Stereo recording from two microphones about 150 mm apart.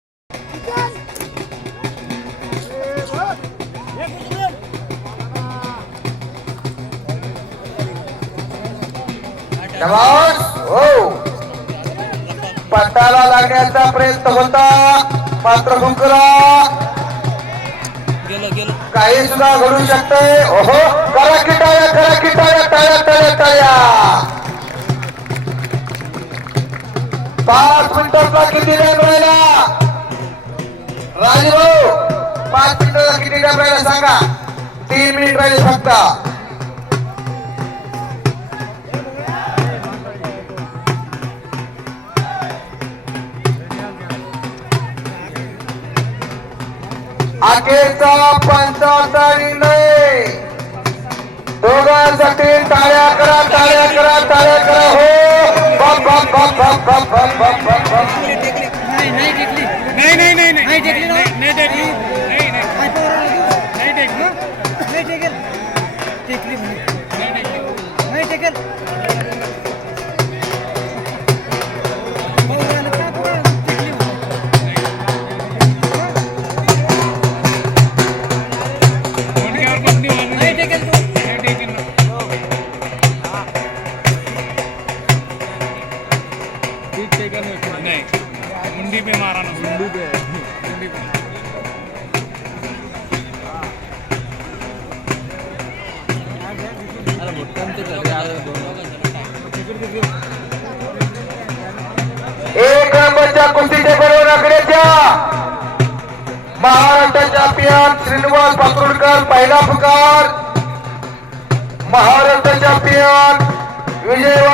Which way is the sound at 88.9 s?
60° right (ahead or behind).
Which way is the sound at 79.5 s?
70° right (ahead or behind).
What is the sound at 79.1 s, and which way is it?
Music, 45° right (ahead or behind).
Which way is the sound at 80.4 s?
90° right.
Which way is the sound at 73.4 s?
10° left (ahead or behind).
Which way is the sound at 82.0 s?
50° right (ahead or behind).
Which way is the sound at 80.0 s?
50° right (ahead or behind).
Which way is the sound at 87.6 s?
65° right (ahead or behind).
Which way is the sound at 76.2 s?
25° right (ahead or behind).